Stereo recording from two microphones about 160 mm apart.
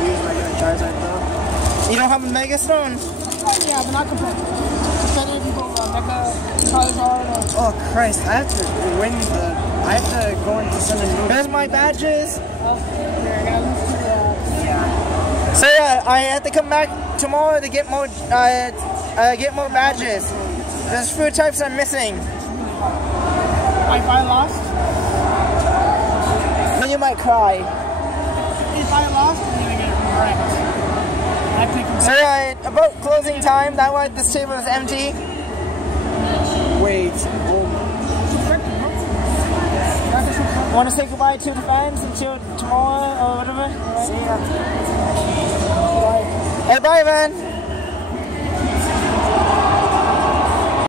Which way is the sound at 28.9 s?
65° right (ahead or behind).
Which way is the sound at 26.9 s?
25° right (ahead or behind).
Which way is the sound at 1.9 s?
50° right (ahead or behind).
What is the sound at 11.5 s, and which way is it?
Speech, 50° right (ahead or behind).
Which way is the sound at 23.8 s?
50° right (ahead or behind).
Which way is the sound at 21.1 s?
Centre (ahead or behind).